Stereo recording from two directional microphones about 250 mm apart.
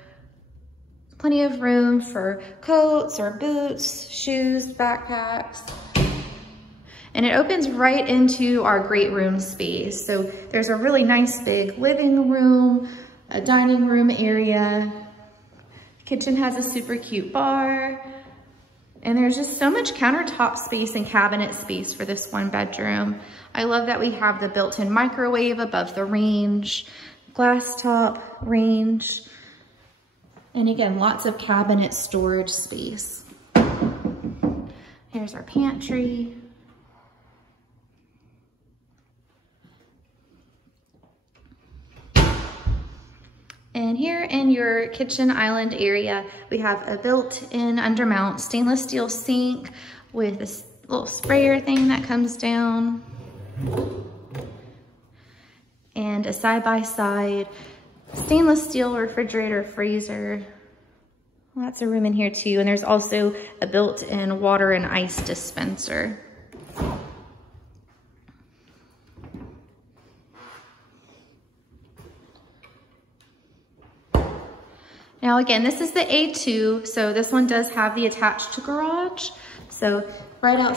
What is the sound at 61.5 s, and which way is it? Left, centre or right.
A woman's voice, centre.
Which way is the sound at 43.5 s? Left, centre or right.
Centre.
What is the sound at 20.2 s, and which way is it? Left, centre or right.
A woman's voice, centre.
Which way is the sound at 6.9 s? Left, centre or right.
Centre.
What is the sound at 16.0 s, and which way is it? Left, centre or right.
A woman's voice, centre.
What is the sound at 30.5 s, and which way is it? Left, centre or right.
A woman's voice, right.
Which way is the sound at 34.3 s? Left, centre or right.
Centre.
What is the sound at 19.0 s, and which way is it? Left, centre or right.
Speech, centre.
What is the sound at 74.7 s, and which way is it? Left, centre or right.
A woman's voice, centre.